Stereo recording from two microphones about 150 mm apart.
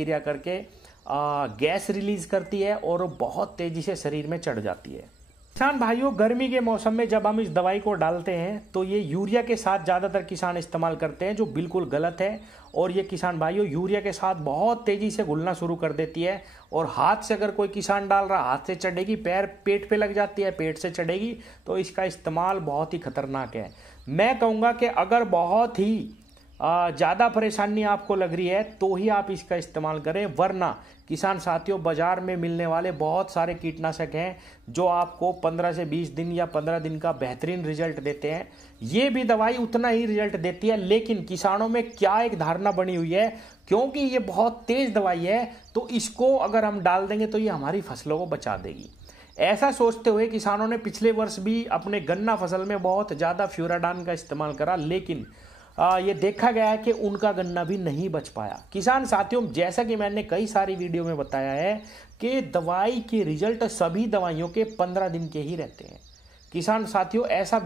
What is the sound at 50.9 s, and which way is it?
Speech, 25° left (ahead or behind).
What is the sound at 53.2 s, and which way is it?
Speech, centre (ahead or behind).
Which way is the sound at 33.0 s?
Centre (ahead or behind).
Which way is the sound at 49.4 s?
5° right (ahead or behind).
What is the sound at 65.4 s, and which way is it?
Speech, centre (ahead or behind).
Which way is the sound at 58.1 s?
5° left (ahead or behind).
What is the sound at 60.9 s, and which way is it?
A man's voice, 10° left (ahead or behind).